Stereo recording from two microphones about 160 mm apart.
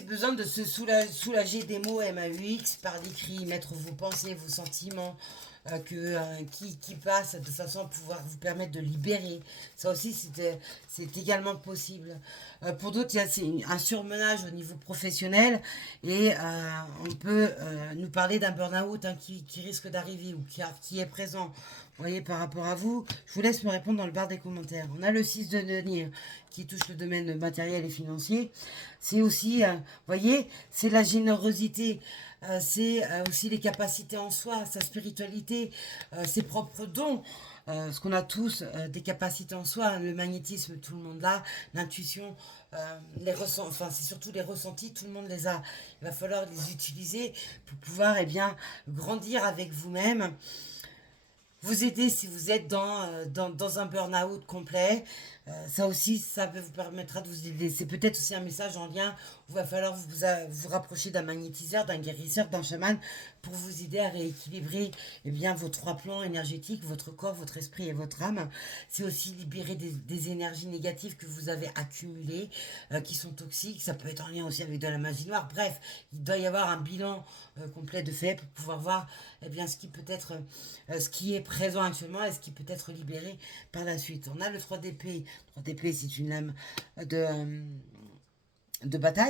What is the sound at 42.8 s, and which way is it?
Speech, 35° right (ahead or behind).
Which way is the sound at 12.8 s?
35° right (ahead or behind).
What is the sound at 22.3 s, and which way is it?
Speech, 25° right (ahead or behind).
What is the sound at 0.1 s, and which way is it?
Speech, 40° right (ahead or behind).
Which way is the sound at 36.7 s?
35° right (ahead or behind).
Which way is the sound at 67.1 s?
35° right (ahead or behind).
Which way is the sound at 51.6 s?
35° right (ahead or behind).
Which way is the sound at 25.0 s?
30° right (ahead or behind).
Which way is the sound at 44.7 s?
40° right (ahead or behind).